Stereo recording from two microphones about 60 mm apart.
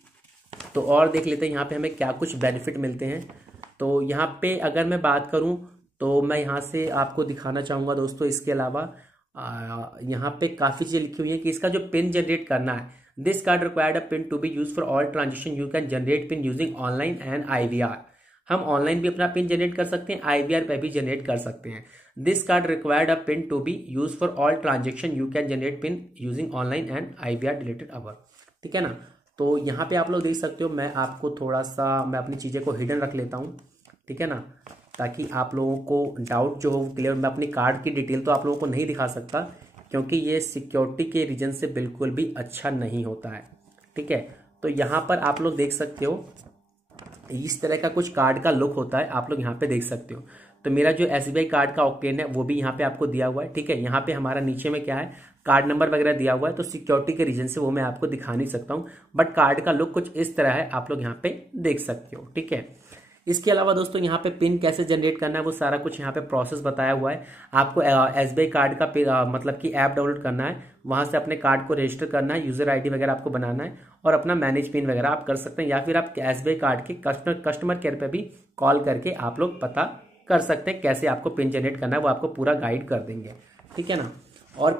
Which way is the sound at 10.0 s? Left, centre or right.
Right.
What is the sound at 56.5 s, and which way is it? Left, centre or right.
Speech, right.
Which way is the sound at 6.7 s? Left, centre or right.
Right.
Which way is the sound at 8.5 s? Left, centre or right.
Right.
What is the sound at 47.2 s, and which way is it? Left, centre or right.
Speech, right.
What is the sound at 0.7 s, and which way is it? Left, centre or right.
Speech, right.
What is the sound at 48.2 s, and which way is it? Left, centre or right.
Speech, right.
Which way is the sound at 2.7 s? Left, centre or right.
Right.